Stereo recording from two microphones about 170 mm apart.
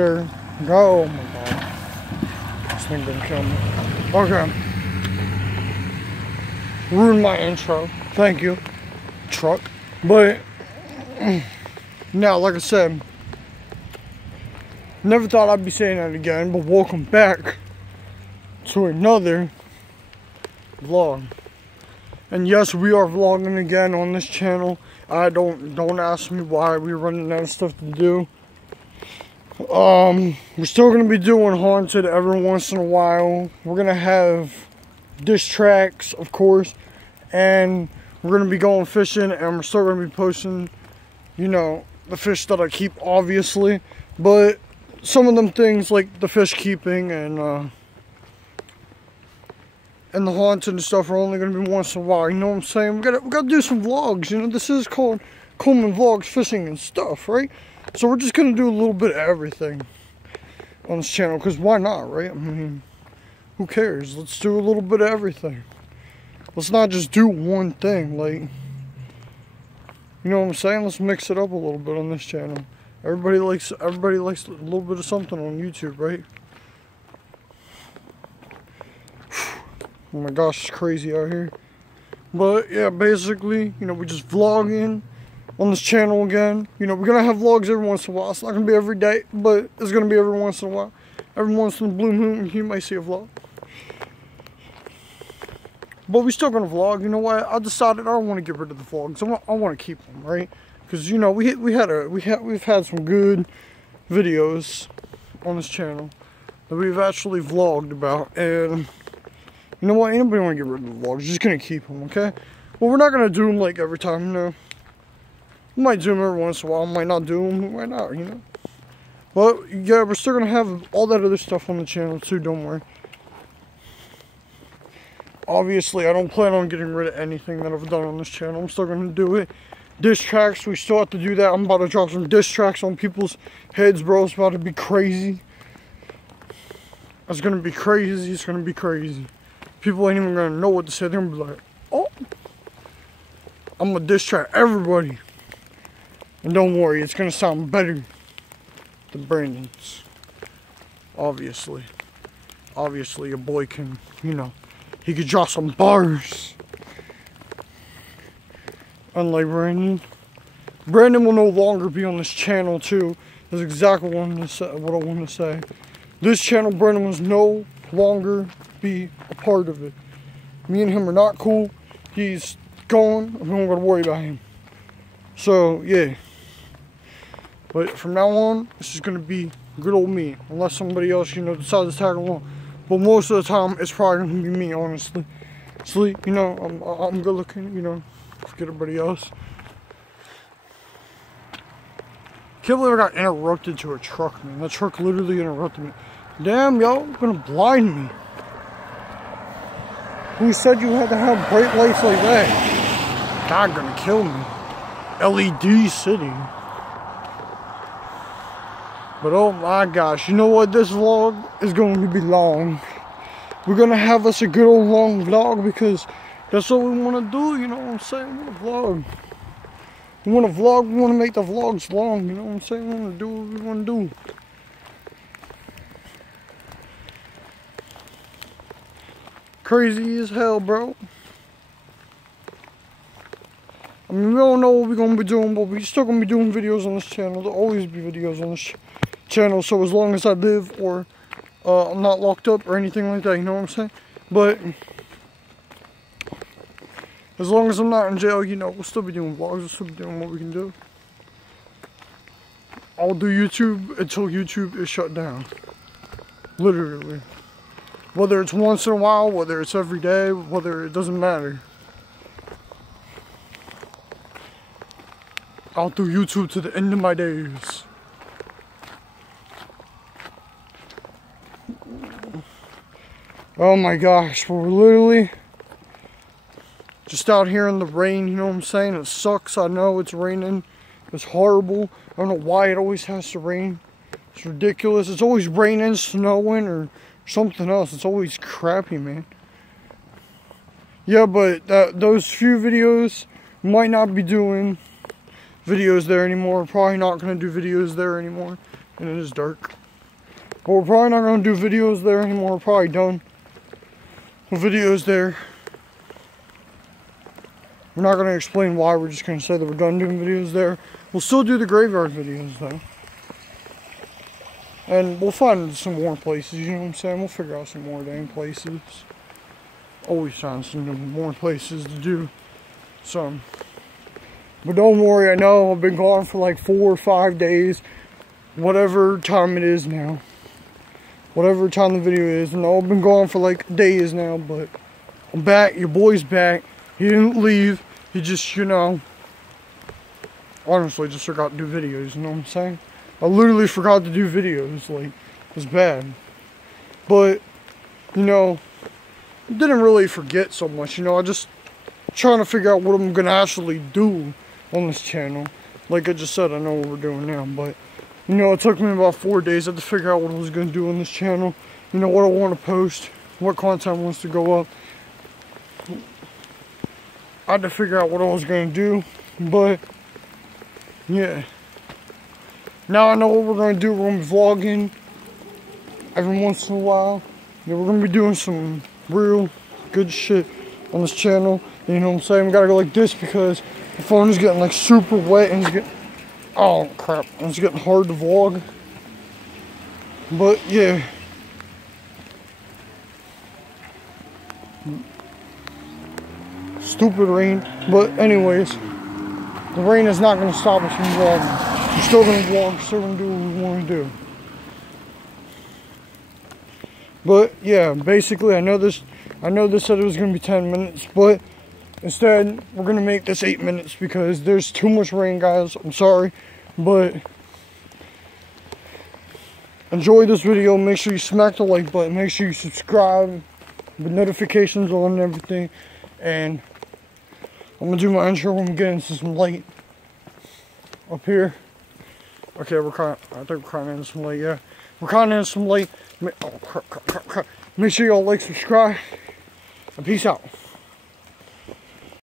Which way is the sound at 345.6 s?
Centre (ahead or behind).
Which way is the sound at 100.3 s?
5° right (ahead or behind).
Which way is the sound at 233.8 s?
Centre (ahead or behind).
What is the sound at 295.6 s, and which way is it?
Speech, centre (ahead or behind).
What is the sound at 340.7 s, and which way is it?
Speech, 5° right (ahead or behind).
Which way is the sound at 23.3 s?
15° right (ahead or behind).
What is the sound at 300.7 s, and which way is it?
Speech, 15° left (ahead or behind).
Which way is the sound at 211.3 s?
25° left (ahead or behind).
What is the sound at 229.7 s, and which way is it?
Speech, 10° left (ahead or behind).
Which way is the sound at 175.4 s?
Centre (ahead or behind).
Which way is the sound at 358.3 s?
10° right (ahead or behind).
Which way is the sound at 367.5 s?
10° left (ahead or behind).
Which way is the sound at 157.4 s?
15° left (ahead or behind).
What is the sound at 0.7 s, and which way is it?
Speech, centre (ahead or behind).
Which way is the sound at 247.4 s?
Centre (ahead or behind).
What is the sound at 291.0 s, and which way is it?
Speech, centre (ahead or behind).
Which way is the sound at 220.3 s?
5° right (ahead or behind).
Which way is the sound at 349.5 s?
5° right (ahead or behind).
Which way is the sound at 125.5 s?
10° right (ahead or behind).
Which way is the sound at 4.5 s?
60° left (ahead or behind).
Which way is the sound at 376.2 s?
Centre (ahead or behind).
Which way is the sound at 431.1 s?
5° right (ahead or behind).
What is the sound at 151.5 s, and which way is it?
Speech, centre (ahead or behind).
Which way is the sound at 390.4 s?
Centre (ahead or behind).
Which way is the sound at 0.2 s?
20° right (ahead or behind).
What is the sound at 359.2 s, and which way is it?
Speech, 5° left (ahead or behind).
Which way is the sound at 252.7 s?
Centre (ahead or behind).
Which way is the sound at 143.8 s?
Centre (ahead or behind).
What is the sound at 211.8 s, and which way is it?
Speech, 15° right (ahead or behind).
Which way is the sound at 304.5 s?
Centre (ahead or behind).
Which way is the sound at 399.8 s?
Centre (ahead or behind).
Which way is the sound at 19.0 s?
5° right (ahead or behind).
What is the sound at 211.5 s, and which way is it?
Speech, centre (ahead or behind).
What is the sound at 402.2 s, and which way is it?
Speech, 55° right (ahead or behind).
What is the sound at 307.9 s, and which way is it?
Speech, 5° left (ahead or behind).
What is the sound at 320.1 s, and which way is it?
Speech, 5° right (ahead or behind).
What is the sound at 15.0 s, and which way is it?
Speech, 5° left (ahead or behind).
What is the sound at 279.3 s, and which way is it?
Speech, centre (ahead or behind).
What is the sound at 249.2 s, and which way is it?
Speech, 15° left (ahead or behind).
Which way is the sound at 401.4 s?
25° right (ahead or behind).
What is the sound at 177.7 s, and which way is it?
Speech, centre (ahead or behind).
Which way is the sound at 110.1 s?
15° right (ahead or behind).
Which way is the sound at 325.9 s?
15° right (ahead or behind).